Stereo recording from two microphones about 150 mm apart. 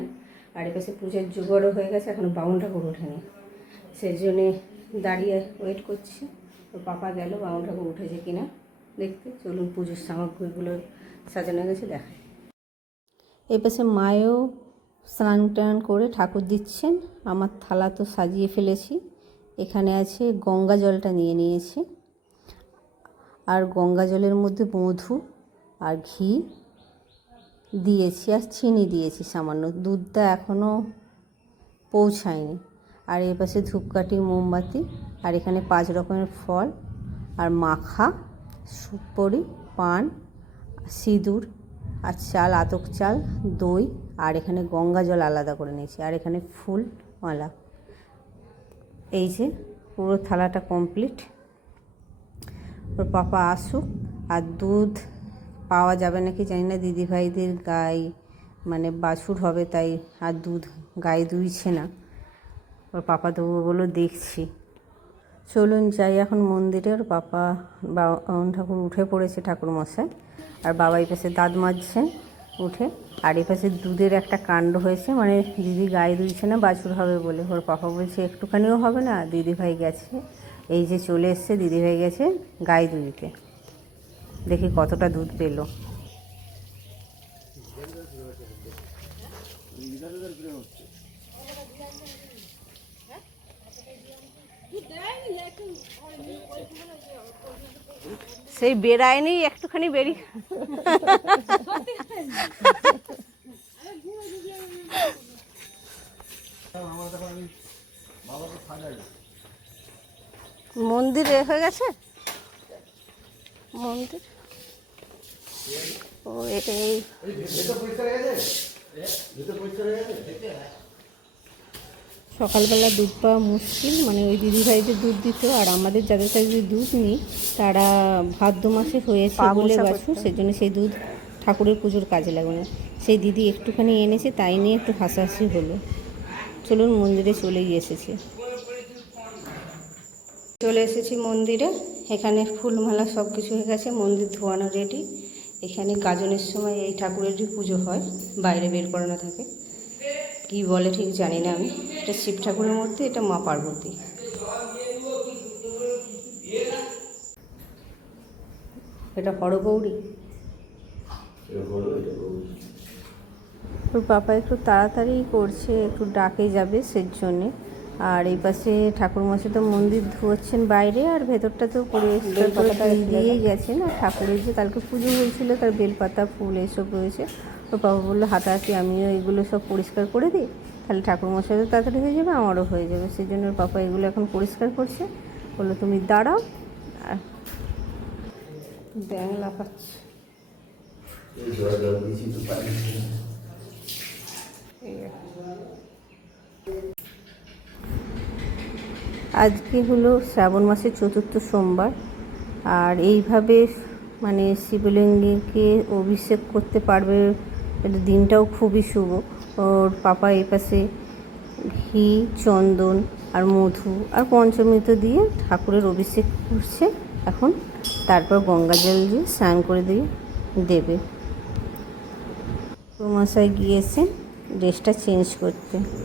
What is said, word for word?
আর এপাশে পূজার জোগাড়ও হয়ে গেছে, এখনও বাউন ঠাকুর ওঠেনি, সেই জন্যে দাঁড়িয়ে ওয়েট করছি। তো পাপা গেল বাউন ঠাকুর উঠেছে কিনা দেখতে। চলুন পুজোর সামগ্রীগুলো সাজানো গেছে দেখায়। এপাশে মায়েও স্নান টান করে ঠাকুর দিচ্ছেন। আমার থালা তো সাজিয়ে ফেলেছি। এখানে আছে গঙ্গা জলটা নিয়ে নিয়েছি, আর গঙ্গা জলের মধ্যে মধু আর ঘি দিয়েছি আর চিনি দিয়েছি সামান্য, দুধটা এখনও পৌঁছায়নি। আর এর পাশে ধূপকাঠি মোমবাতি, আর এখানে পাঁচ রকমের ফল আর মাখা, সুপরি, পান, সিঁদুর আর চাল, আতক চাল, দই, আর এখানে গঙ্গা জল আলাদা করে নিয়েছি, আর এখানে ফুল মালা। এই যে পুরো থালাটা কমপ্লিট। ওর পাপা আসুক। আর দুধ পাওয়া যাবে নাকি জানি না, দিদিভাইদের গাই মানে বাছুর হবে তাই আর দুধ গায়ে দুইছে না। ওর পাপা দেবো বলো দেখছি। চলুন যাই এখন মন্দিরে। ওর পাপা বাউন ঠাকুর উঠে পড়েছে ঠাকুরমশাই, আর বাবা এই পাশে দাঁত মাজছেন উঠে। আর এই পাশে দুধের একটা কাণ্ড হয়েছে, মানে দিদি গায়ে দুইছে না বাছুর হবে বলে। ওর পাপা বলছে একটুখানিও হবে না, দিদিভাই গেছে, এই যে চলে এসছে দিদিভাই গেছে গায়ে দুইতে, দেখি কতটা দুধ পেল। সেই বেড়ায়নি একটুখানি বেরি মন্দিরে হয়ে গেছে মন্দির। ও এই সকালবেলা দুধ পাওয়া মুশকিল, মানে ওই দিদিভাইদের দুধ দিত, আর আমাদের যাদের কাছে দুধ নিই তারা ভাদ্র মাসে হয়েছে বলে বাছুর, সেজন্য সেই দুধ ঠাকুরের পুজোর কাজে লাগবে না। সেই দিদি একটুখানি এনেছে, তাই নিয়ে একটু হাসাহাসি হলো। চলুন মন্দিরে চলেই এসেছে। চলে এসেছি মন্দিরে। এখানে ফুলমালা সব কিছু হয়ে গেছে, মন্দির ধোয়ানো রেডি। এখানে গাজনের সময় এই ঠাকুরেরই পুজো হয়, বাইরে বের করানো থাকে, কি বলে ঠিক জানি না আমি। এটা শিব ঠাকুরের মূর্তি, এটা মা পার্বতী। এটা হরগৌরী। ওর পাপা একটু তাড়াতাড়ি করছে, একটু ডাকে যাবে সেজন্যে। আর এই পাশে ঠাকুরমশাই তো মন্দির ধুয়োচ্ছেন বাইরে, আর ভেতরটা তো পরিষ্কার করে দিয়েই গেছেন। আর ঠাকুরের যে কালকে পুজো হয়েছিল তার বেলপাতা ফুল এসব রয়েছে। তো বাবা বললো হাতাহাতি আমিও এগুলো সব পরিষ্কার করে দিই, তাহলে ঠাকুরমশাইও তাড়াতাড়ি হয়ে যাবে, আমারও হয়ে যাবে। সেই জন্য ওর পাপা এগুলো এখন পরিষ্কার করছে। বললো তুমি দাঁড়াও। আর ব্যাং লাফাচ্ছে। আজকে হলো শ্রাবণ মাসের চতুর্থ সোমবার, আর এইভাবে মানে শিবলিঙ্গকে অভিষেক করতে পারবে, দিনটাও খুবই শুভ। ওর পাপা এই পাশে ঘি, চন্দন আর মধু আর পঞ্চমৃত দিয়ে ঠাকুরের অভিষেক করছে এখন। তারপর গঙ্গা জল দিয়ে স্নান করে দিয়ে দেবে। মশাই গিয়েছেন ড্রেসটা চেঞ্জ করতে।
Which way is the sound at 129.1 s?
70° right (ahead or behind).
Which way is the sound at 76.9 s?
20° right (ahead or behind).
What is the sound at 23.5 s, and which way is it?
A woman's voice, 30° right (ahead or behind).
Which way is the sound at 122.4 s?
60° right (ahead or behind).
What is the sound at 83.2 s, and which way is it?
Speech, 70° right (ahead or behind).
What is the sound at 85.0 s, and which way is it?
A woman's voice, 80° right.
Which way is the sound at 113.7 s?
5° right (ahead or behind).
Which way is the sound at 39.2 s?
20° right (ahead or behind).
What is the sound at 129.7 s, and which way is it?
A woman's voice, 60° right (ahead or behind).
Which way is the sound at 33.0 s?
25° right (ahead or behind).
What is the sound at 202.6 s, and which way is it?
A woman's voice, 20° right (ahead or behind).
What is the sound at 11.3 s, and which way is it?
A woman's voice, 5° right (ahead or behind).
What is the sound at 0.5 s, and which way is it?
A woman's voice, 10° right (ahead or behind).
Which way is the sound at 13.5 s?
40° right (ahead or behind).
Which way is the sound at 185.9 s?
15° right (ahead or behind).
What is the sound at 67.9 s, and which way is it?
A woman's voice, 20° right (ahead or behind).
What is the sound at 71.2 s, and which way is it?
A woman's voice, 10° right (ahead or behind).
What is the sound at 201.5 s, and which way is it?
A woman's voice, 30° right (ahead or behind).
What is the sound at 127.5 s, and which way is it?
Speech, 60° right (ahead or behind).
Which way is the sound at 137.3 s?
55° right (ahead or behind).